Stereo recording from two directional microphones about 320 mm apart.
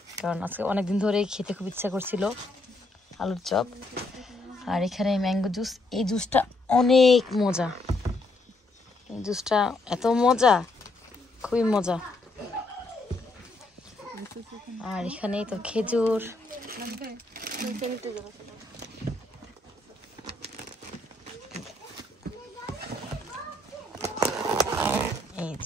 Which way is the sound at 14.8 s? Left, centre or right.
Centre.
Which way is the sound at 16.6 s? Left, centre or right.
Right.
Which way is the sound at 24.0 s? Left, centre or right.
Centre.